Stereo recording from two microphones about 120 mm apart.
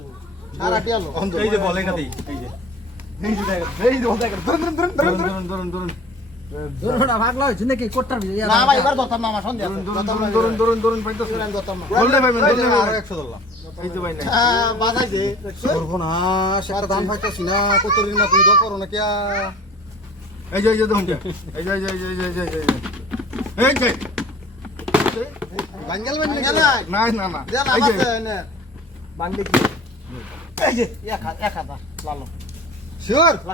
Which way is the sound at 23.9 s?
5° right (ahead or behind).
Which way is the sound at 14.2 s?
35° left (ahead or behind).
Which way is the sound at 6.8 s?
35° left (ahead or behind).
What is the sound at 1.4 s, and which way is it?
Speech, 10° left (ahead or behind).